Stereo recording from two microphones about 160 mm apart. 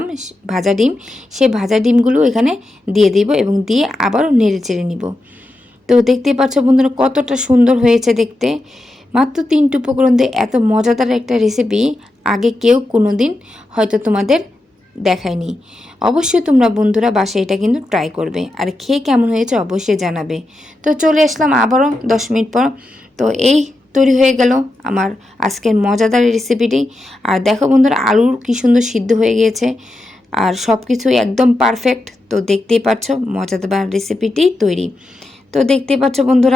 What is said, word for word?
ভাজা ডিম, সেই ভাজা ডিমগুলো এখানে দিয়ে দিব এবং দিয়ে আবারও নেড়ে চেড়ে নিব। তো দেখতে পাচ্ছ বন্ধুরা কতটা সুন্দর হয়েছে দেখতে। মাত্র তিনটি উপকরণ দিয়ে এত মজাদার একটা রেসিপি আগে কেউ কোনো দিন হয়তো তোমাদের দেখায়নি। অবশ্যই তোমরা বন্ধুরা বাসায় এটা কিন্তু ট্রাই করবে, আর খেয়ে কেমন হয়েছে অবশ্যই জানাবে। তো চলে আসলাম আবারও দশ মিনিট পর। তো এই তৈরি হয়ে গেল আমার আজকের মজাদার রেসিপিটি। আর দেখো বন্ধুরা আলুর কি সুন্দর সিদ্ধ হয়ে গিয়েছে, আর সব কিছু একদম পারফেক্ট। তো দেখতেই পাচ্ছ মজাদার রেসিপিটি তৈরি। তো দেখতেই পাচ্ছ বন্ধুরা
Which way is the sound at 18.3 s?
Centre (ahead or behind).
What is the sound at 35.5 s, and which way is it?
Speech, 5° left (ahead or behind).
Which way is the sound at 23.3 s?
45° right (ahead or behind).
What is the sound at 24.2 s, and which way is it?
Speech, centre (ahead or behind).